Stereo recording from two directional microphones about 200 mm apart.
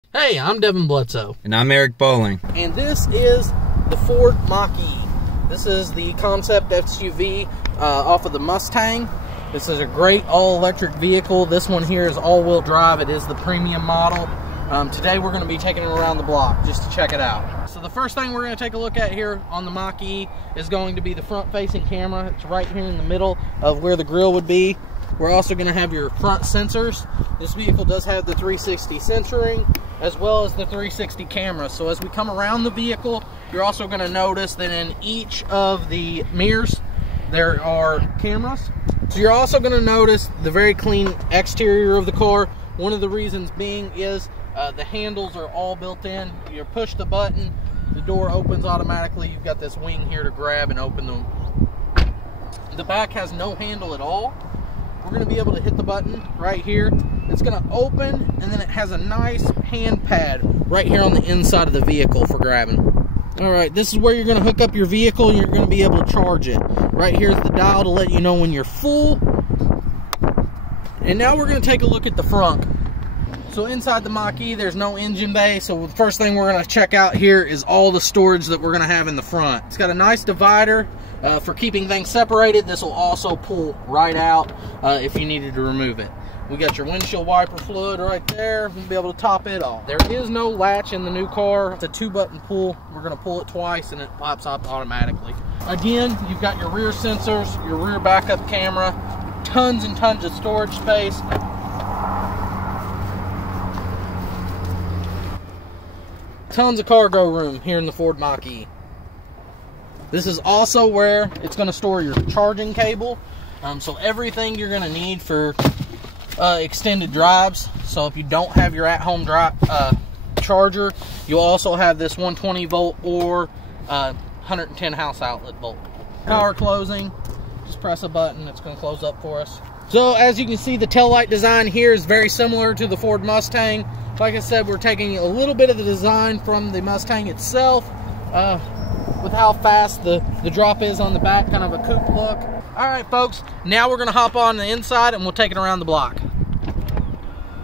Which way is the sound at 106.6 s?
45° left (ahead or behind).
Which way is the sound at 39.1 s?
60° left (ahead or behind).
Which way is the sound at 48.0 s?
20° left (ahead or behind).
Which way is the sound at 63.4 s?
45° left (ahead or behind).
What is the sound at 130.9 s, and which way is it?
Speech, 40° left (ahead or behind).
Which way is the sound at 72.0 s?
15° left (ahead or behind).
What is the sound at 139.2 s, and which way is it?
Speech, 20° left (ahead or behind).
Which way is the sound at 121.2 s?
30° left (ahead or behind).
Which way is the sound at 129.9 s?
35° left (ahead or behind).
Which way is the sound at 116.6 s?
25° left (ahead or behind).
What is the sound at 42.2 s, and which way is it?
Speech, 25° left (ahead or behind).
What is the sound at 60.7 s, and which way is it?
Speech, 40° left (ahead or behind).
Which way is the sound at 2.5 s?
15° left (ahead or behind).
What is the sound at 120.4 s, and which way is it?
Speech, 15° left (ahead or behind).